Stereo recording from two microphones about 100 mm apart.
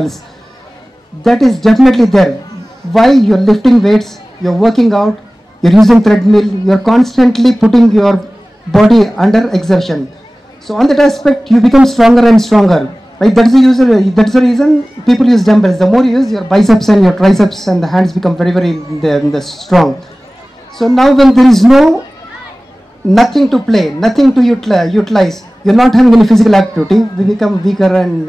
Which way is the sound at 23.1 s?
Centre (ahead or behind).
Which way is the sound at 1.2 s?
Centre (ahead or behind).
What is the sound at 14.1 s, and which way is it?
Speech, 5° left (ahead or behind).